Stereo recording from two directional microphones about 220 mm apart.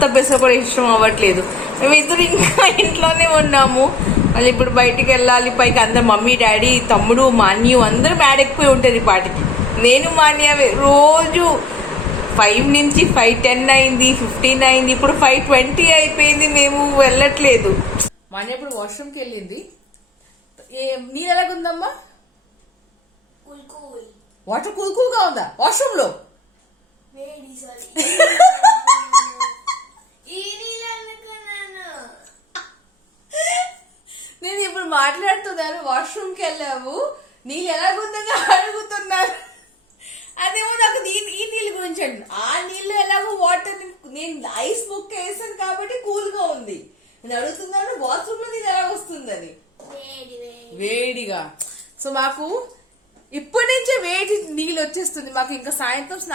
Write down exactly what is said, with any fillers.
తప్పేసా కూడా ఇష్టం అవ్వట్లేదు. మేము ఇద్దరు ఇంకా ఇంట్లోనే ఉన్నాము. మళ్ళీ ఇప్పుడు బయటికి వెళ్ళాలి పైకి. అందరు మమ్మీ డాడీ తమ్ముడు మాన్యు అందరూ మ్యాడ్ ఎక్కువ ఉంటుంది పాటికి. నేను మాన్య రోజు ఫైవ్ నుంచి ఫైవ్ టెన్ అయింది, ఫిఫ్టీన్ అయింది, ఇప్పుడు ఫైవ్ ట్వంటీ అయిపోయింది. మేము వెళ్ళట్లేదు. మాన్య ఇప్పుడు వాష్రూమ్కి వెళ్ళింది. నీరు ఎలాగుందమ్మా? వాటర్ కూల్ కూల్ గా ఉందా వాష్రూమ్ లో? నేను ఇప్పుడు మాట్లాడుతున్నాను, వాష్రూమ్ కి వెళ్ళావు, నీళ్ళు ఎలాగుందని అడుగుతున్నాను. అదేమో నాకు ఈ నీళ్ళ గురించి అండి. ఆ నీళ్ళు ఎలాగో వాటర్ నేను ఐస్ ముక్క వేసాను కాబట్టి కూల్ గా ఉంది. నేను అడుగుతున్నాను బాత్రూమ్ లో నీళ్ళు ఎలా వస్తుందని. వేడిగా. సో మాకు ఇప్పటి నుంచే వేడి నీళ్ళు వచ్చేస్తుంది. మాకు ఇంకా సాయంత్రం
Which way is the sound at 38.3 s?
Centre (ahead or behind).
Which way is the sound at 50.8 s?
35° left (ahead or behind).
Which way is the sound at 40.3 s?
35° left (ahead or behind).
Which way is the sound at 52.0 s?
15° right (ahead or behind).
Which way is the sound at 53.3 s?
Centre (ahead or behind).